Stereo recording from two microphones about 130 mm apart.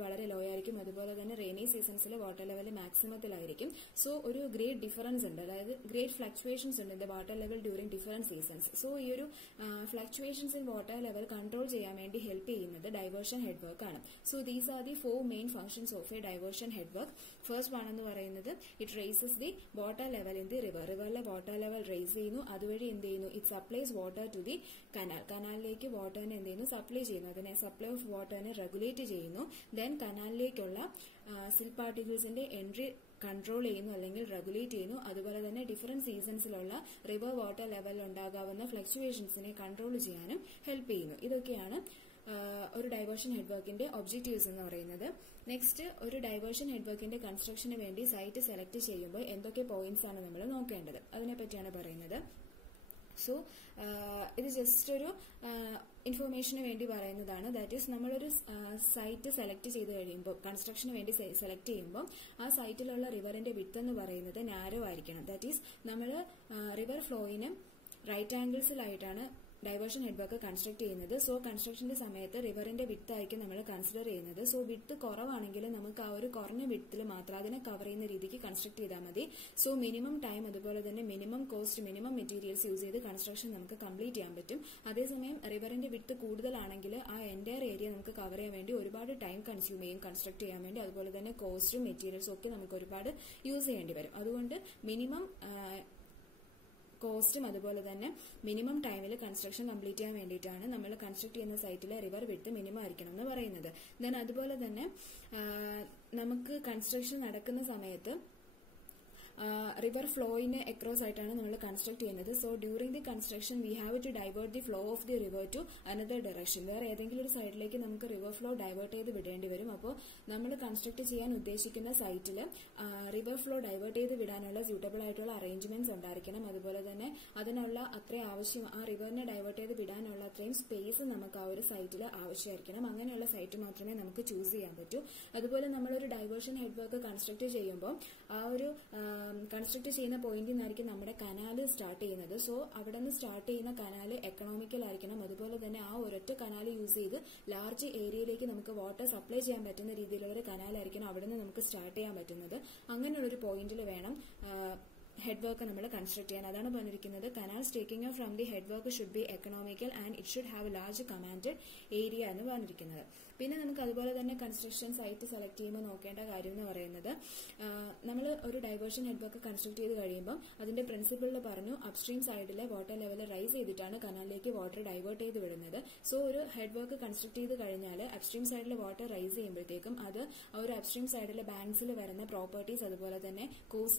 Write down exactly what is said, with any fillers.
വളരെ ലോ ആയിരിക്കും. അതുപോലെ തന്നെ റെയിനി സീസൺസിൽ വാട്ടർ ലെവൽ മാക്സിമത്തിലായിരിക്കും. സോ ഒരു ഗ്രേറ്റ് ഡിഫറൻസ് ഉണ്ട്, അതായത് ഗ്രേറ്റ് ഫ്ലക്ച്വേഷൻസ് ഉണ്ട് in the water level during different seasons. So ഈ ഒരു fluctuations in water level control ചെയ്യാൻ വേണ്ടി ഹെൽപ്പ് ചെയ്യുന്നത് ഡൈവേർഷൻ ഹെഡ് വർക്ക് ആണ്. So these are the four main functions of A diversion head work. First one എന്ന് പറയുന്നത് it races the water level in the river. റിവറിലെ water level raise ചെയ്യുന്നു, അതുവഴി എന്ത് ചെയ്യുന്നു, it supplies water to the canal. കനാലിലേക്ക് വാട്ടറിനെ എന്ത് ചെയ്യുന്നു, supply ചെയ്യുന്നു. അതിനെ സപ്ലൈ ഓഫ് വാട്ടറിനെ റെഗുലേറ്റ് ചെയ്യുന്നു. ദെൻ കനാലിലേക്കുള്ള സിൽട്ട് പാർട്ടിക്കിൾസിന്റെ എൻട്രി കൺട്രോൾ ചെയ്യുന്നു അല്ലെങ്കിൽ റെഗുലേറ്റ് ചെയ്യുന്നു. അതുപോലെ തന്നെ ഡിഫറെന്റ് സീസൺസിലുള്ള റിവർ വാട്ടർ ലെവലിൽ ഉണ്ടാകാവുന്ന ഫ്ലക്ച്വേഷൻസിനെ കൺട്രോൾ ചെയ്യാനും ഹെൽപ്പ് ചെയ്യുന്നു. ഇതൊക്കെയാണ് ഒരു ഡൈവേർഷൻ ഹെഡ് വർക്കിന്റെ ഒബ്ജക്റ്റീവ്സ് എന്ന് പറയുന്നത്. നെക്സ്റ്റ്, ഒരു ഡൈവേർഷൻ ഹെഡ് വർക്കിന്റെ കൺസ്ട്രക്ഷന് വേണ്ടി സൈറ്റ് സെലക്ട് ചെയ്യുമ്പോൾ എന്തൊക്കെ പോയിന്റ്സ് ആണ് നമ്മൾ നോക്കേണ്ടത്, അതിനെപ്പറ്റിയാണ് പറയുന്നത്. സോ ഇത് ജസ്റ്റ് ഒരു ഇൻഫോർമേഷന് വേണ്ടി പറയുന്നതാണ്. ദാറ്റ് ഈസ് നമ്മളൊരു സൈറ്റ് സെലക്ട് ചെയ്ത് കഴിയുമ്പോൾ, കൺസ്ട്രക്ഷന് വേണ്ടി സെലക്ട് ചെയ്യുമ്പോൾ ആ സൈറ്റിലുള്ള റിവറിന്റെ വിഡ്ത്ത് എന്ന് പറയുന്നത് നാരോ ആയിരിക്കണം. ദാറ്റ് ഈസ് നമ്മൾ river ഫ്ലോയിന് right ആംഗിൾസിലായിട്ടാണ് diversion head work construct ചെയ്യുന്നത്. സോ കൺസ്ട്രക്ഷന്റെ സമയത്ത് റിവറിന്റെ വിഡ്ത്ത് ആയിരിക്കും നമ്മൾ കൺസിഡർ ചെയ്യുന്നത്. സോ വിഡ്ത്ത് കുറവാണെങ്കിൽ നമുക്ക് ആ ഒരു കുറഞ്ഞ വിഡ്ത്തിൽ മാത്രം അതിനെ കവർ ചെയ്യുന്ന രീതിക്ക് കൺസ്ട്രക്ട് ചെയ്താൽ മതി. സോ മിനിമം ടൈം, അതുപോലെ തന്നെ minimum cost, minimum materials use ചെയ്ത് കൺസ്ട്രക്ഷൻ നമുക്ക് കംപ്ലീറ്റ് ചെയ്യാൻ പറ്റും. അതേസമയം റിവറിന്റെ വിഡ്ത്ത് കൂടുതലാണെങ്കിൽ ആ എൻറ്റയർ ഏരിയ നമുക്ക് കവർ ചെയ്യാൻ വേണ്ടി ഒരുപാട് ടൈം കൺസ്യൂം ചെയ്യും കൺസ്ട്രക്ട് ചെയ്യാൻ വേണ്ടി. അതുപോലെ തന്നെ കോസ്റ്റും മെറ്റീരിയൽസും ഒക്കെ നമുക്ക് ഒരുപാട് യൂസ് ചെയ്യേണ്ടി വരും. അതുകൊണ്ട് മിനിമം കോസ്റ്റും അതുപോലെ തന്നെ മിനിമം ടൈമിൽ കൺസ്ട്രക്ഷൻ കംപ്ലീറ്റ് ചെയ്യാൻ വേണ്ടിയിട്ടാണ് നമ്മൾ കൺസ്ട്രക്ട് ചെയ്യുന്ന സൈറ്റിലെ റിവർ വിഡ്ത്ത് മിനിമം ആയിരിക്കണം എന്ന് പറയുന്നത്. ദെൻ അതുപോലെ തന്നെ നമുക്ക് കൺസ്ട്രക്ഷൻ നടക്കുന്ന സമയത്ത് റിവർ ഫ്ലോയിന് അക്രോസ് ആയിട്ടാണ് നമ്മൾ കൺസ്ട്രക്ട് ചെയ്യുന്നത്. So during the construction we have to divert the flow of the river to another direction. വേറെ ഏതെങ്കിലും ഒരു സൈഡിലേക്ക് നമുക്ക് റിവർ ഫ്ലോ ഡൈവേർട്ട് ചെയ്ത് വിടേണ്ടി വരും. അപ്പോൾ നമ്മൾ കൺസ്ട്രക്ട് ചെയ്യാൻ ഉദ്ദേശിക്കുന്ന സൈറ്റിൽ റിവർ ഫ്ലോ ഡൈവേർട്ട് ചെയ്ത് വിടാനുള്ള സ്യൂട്ടബിൾ ആയിട്ടുള്ള അറേഞ്ച്മെന്റ്സ് ഉണ്ടായിരിക്കണം. അതുപോലെ തന്നെ അതിനുള്ള അത്രയും ആവശ്യം, ആ റിവറിനെ ഡൈവേർട്ട് ചെയ്ത് വിടാനുള്ള അത്രയും സ്പേസ് നമുക്ക് ആ ഒരു സൈറ്റിൽ ആവശ്യമായിരിക്കണം. അങ്ങനെയുള്ള സൈറ്റ് മാത്രമേ നമുക്ക് ചൂസ് ചെയ്യാൻ പറ്റൂ. അതുപോലെ നമ്മളൊരു ഡൈവേർഷൻ ഹെഡ് വർക്ക് കൺസ്ട്രക്ട് ചെയ്യുമ്പോൾ ആ ഒരു കൺസ്ട്രക്ട് ചെയ്യുന്ന പോയിന്റിൽ നിന്നായിരിക്കും നമ്മുടെ കനാല് സ്റ്റാർട്ട് ചെയ്യുന്നത്. സോ അവിടെ നിന്ന് സ്റ്റാർട്ട് ചെയ്യുന്ന കനാല് എക്കണോമിക്കൽ ആയിരിക്കണം. അതുപോലെ തന്നെ ആ ഒരൊറ്റ കനാല് യൂസ് ചെയ്ത് ലാർജ് ഏരിയയിലേക്ക് നമുക്ക് വാട്ടർ സപ്ലൈ ചെയ്യാൻ പറ്റുന്ന രീതിയിലുള്ള ഒരു കനാലായിരിക്കണം അവിടെ നിന്ന് നമുക്ക് സ്റ്റാർട്ട് ചെയ്യാൻ പറ്റുന്നത്. അങ്ങനെയുള്ളൊരു പോയിന്റിൽ വേണം head work നമ്മൾ കൺസ്ട്രക്ട് ചെയ്യാൻ. അതാണ് പറഞ്ഞിരിക്കുന്നത് canals taking off from the head work should be economical and it should have large commanded area എന്ന് പറഞ്ഞിരിക്കുന്നത്. പിന്നെ നമുക്ക് അതുപോലെ തന്നെ കൺസ്ട്രക്ഷൻ സൈറ്റ് സെലക്ട് ചെയ്യുമ്പോൾ നോക്കേണ്ട കാര്യം എന്ന് പറയുന്നത് നമ്മൾ ഒരു ഡൈവേർഷൻ ഹെഡ് വർക്ക് കൺസ്ട്രക്ട് ചെയ്ത് കഴിയുമ്പോൾ അതിന്റെ പ്രിൻസിപ്പിളിൽ പറഞ്ഞു അപ്സ്ട്രീം സൈഡിലെ വാട്ടർ ലെവൽ റൈസ് ചെയ്തിട്ടാണ് കനാലിലേക്ക് വാട്ടർ ഡൈവേർട്ട് ചെയ്ത് വിടുന്നത്. സോ ഒരു ഹെഡ് വർക്ക് കൺസ്ട്രക്ട് ചെയ്ത് കഴിഞ്ഞാൽ അപ്സ്ട്രീം സൈഡിൽ വാട്ടർ റൈസ് ചെയ്യുമ്പോഴത്തേക്കും അത് ഒരു അപ്സ്ട്രീം സൈഡിലെ ബാങ്ക്സിൽ വരുന്ന പ്രോപ്പർട്ടീസ് അതുപോലെ തന്നെ കോസ്റ്റ്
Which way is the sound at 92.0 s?
45° left (ahead or behind).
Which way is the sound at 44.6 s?
70° left (ahead or behind).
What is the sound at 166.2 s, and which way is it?
Speech, 50° left (ahead or behind).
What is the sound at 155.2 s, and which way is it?
A woman's voice, 50° left (ahead or behind).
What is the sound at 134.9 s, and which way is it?
Speech, 50° left (ahead or behind).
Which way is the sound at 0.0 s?
40° left (ahead or behind).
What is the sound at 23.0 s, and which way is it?
A woman's voice, 40° left (ahead or behind).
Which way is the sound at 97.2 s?
45° left (ahead or behind).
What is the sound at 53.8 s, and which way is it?
Speech, 55° left (ahead or behind).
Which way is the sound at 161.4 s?
45° left (ahead or behind).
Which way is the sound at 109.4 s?
45° left (ahead or behind).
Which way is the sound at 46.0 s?
55° left (ahead or behind).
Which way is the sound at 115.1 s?
50° left (ahead or behind).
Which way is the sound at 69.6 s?
45° left (ahead or behind).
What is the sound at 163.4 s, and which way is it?
A woman's voice, 70° left (ahead or behind).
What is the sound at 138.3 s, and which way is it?
A woman's voice, 50° left (ahead or behind).